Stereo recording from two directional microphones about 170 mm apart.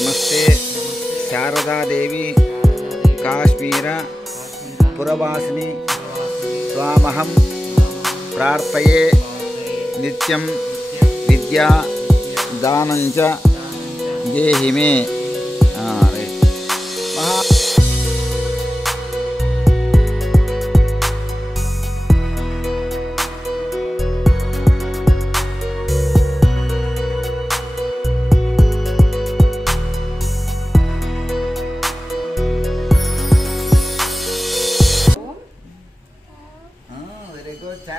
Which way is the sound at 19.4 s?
Centre (ahead or behind).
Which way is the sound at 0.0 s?
Centre (ahead or behind).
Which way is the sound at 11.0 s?
Centre (ahead or behind).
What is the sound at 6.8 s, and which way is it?
Music, 10° right (ahead or behind).